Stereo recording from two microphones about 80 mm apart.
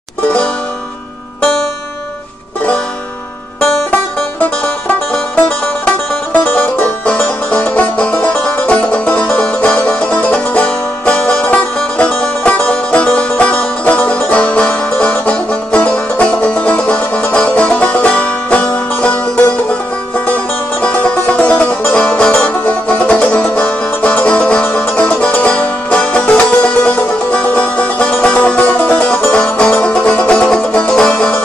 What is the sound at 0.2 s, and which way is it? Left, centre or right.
Music, centre.